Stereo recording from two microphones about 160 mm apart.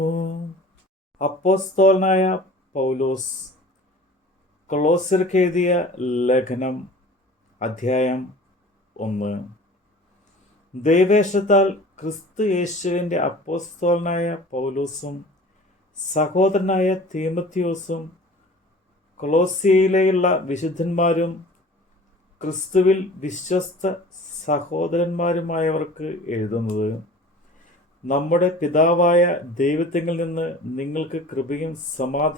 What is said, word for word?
അപ്പോസ്തലനായ പൗലോസ് കൊളോസ്യർക്ക് എഴുതിയ ലേഖനം അധ്യായം ഒന്ന്. ദൈവേഷ്ടത്താൽ ക്രിസ്തു യേശുവിൻ്റെ അപ്പോസ്തലനായ പൗലോസും സഹോദരനായ തീമോഥെയോസും കൊളോസ്യയിലെയുള്ള വിശുദ്ധന്മാരും ക്രിസ്തുവിൽ വിശ്വസ്ത സഹോദരന്മാരുമായവർക്ക് എഴുതുന്നത്, നമ്മുടെ പിതാവായ ദൈവത്തിൽ നിന്ന് നിങ്ങൾക്ക് കൃപയും സമാധാനം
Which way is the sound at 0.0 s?
55° left (ahead or behind).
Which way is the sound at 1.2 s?
50° left (ahead or behind).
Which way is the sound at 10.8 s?
50° left (ahead or behind).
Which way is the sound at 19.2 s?
50° left (ahead or behind).